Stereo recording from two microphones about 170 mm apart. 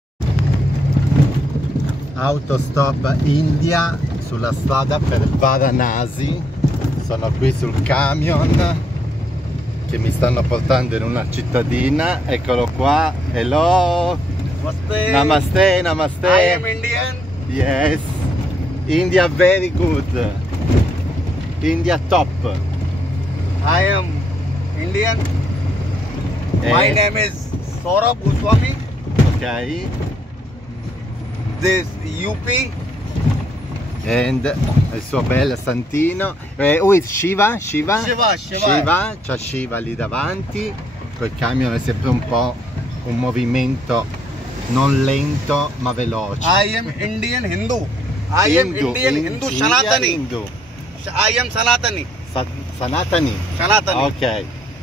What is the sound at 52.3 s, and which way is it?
Speech, 35° left (ahead or behind).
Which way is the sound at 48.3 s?
15° right (ahead or behind).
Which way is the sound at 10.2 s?
10° left (ahead or behind).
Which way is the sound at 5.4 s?
50° left (ahead or behind).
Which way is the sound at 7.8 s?
10° left (ahead or behind).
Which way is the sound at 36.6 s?
10° left (ahead or behind).